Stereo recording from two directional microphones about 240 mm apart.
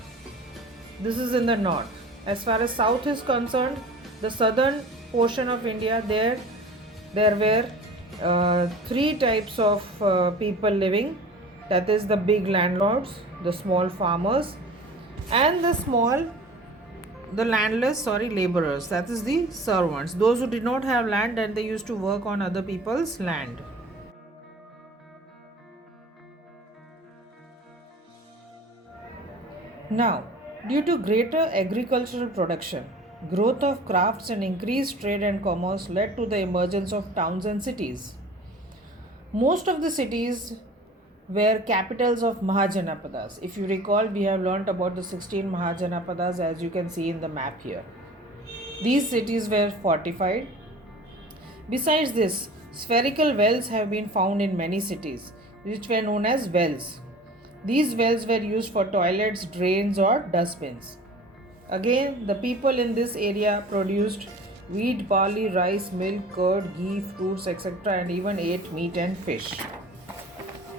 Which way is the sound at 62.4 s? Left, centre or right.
Right.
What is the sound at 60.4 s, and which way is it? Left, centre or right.
A woman's voice, right.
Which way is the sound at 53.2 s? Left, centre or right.
Right.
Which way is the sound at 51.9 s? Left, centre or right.
Right.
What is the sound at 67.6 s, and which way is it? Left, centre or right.
Speech, right.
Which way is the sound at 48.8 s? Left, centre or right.
Right.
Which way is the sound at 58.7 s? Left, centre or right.
Right.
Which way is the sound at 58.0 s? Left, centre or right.
Right.